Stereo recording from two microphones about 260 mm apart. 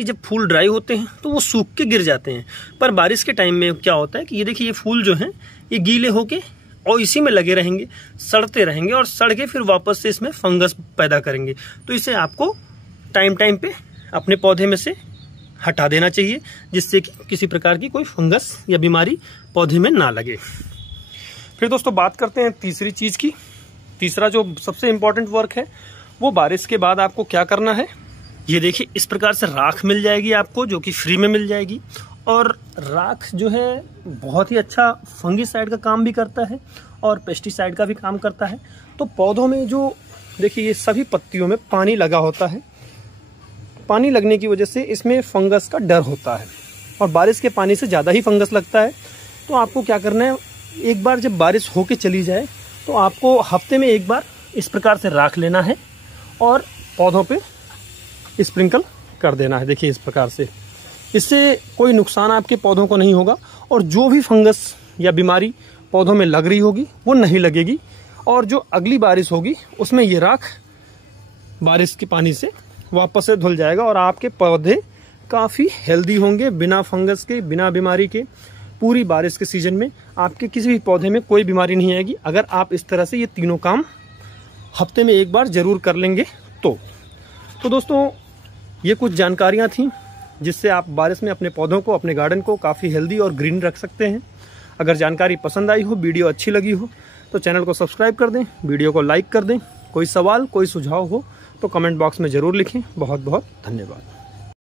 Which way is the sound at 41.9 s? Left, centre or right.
Centre.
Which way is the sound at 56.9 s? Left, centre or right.
Centre.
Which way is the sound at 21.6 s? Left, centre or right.
Centre.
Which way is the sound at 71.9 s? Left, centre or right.
Centre.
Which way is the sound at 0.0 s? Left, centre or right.
Centre.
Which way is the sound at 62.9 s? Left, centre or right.
Centre.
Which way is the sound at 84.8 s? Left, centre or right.
Centre.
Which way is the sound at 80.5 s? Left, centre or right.
Centre.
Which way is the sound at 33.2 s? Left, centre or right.
Centre.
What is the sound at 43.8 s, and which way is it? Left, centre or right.
Speech, centre.